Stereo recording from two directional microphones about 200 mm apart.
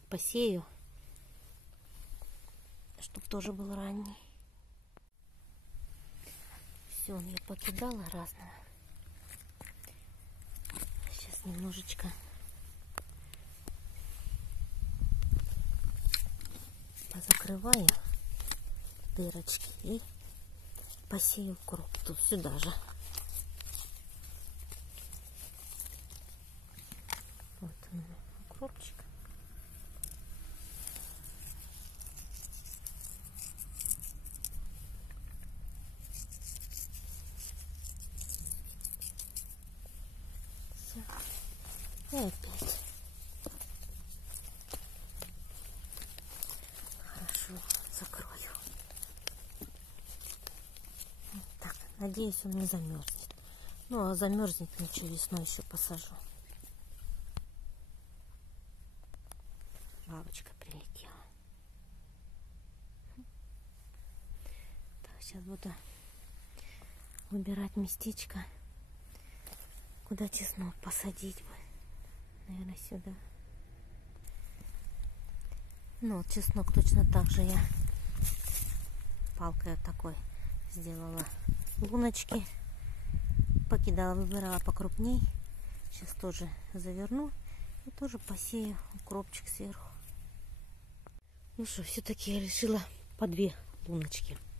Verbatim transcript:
посею, чтобы тоже был ранний. Все, я покидала разного. Сейчас немножечко позакрываю дырочки и посею укроп тут сюда же. Вот он, укропчик. Все. И опять. Хорошо, закрою. Так, надеюсь, он не замерзнет. Ну, а замерзнет, ничего, весной еще посажу. Бабочка прилетела. Так, сейчас буду выбирать местечко, куда чеснок посадить бы. Наверное, сюда. Ну, вот чеснок точно так же я палкой вот такой сделала луночки. Покидала, выбирала покрупней. Сейчас тоже заверну и тоже посею укропчик сверху. Ну что, все-таки я решила по две луночки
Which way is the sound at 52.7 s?
25° left (ahead or behind).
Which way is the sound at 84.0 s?
Centre (ahead or behind).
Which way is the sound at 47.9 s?
15° left (ahead or behind).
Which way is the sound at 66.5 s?
Centre (ahead or behind).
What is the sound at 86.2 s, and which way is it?
Speech, centre (ahead or behind).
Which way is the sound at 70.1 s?
10° right (ahead or behind).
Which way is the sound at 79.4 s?
Centre (ahead or behind).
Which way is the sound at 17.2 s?
20° left (ahead or behind).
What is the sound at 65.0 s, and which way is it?
Whispering, centre (ahead or behind).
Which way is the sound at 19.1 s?
20° left (ahead or behind).